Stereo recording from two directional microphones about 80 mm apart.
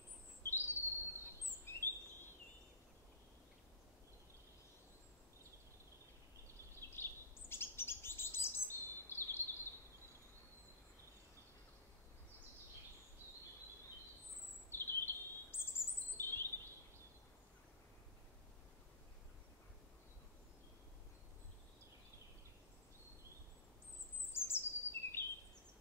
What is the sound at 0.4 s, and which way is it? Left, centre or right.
Bird, left.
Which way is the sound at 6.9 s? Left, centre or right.
Left.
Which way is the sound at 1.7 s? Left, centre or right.
Left.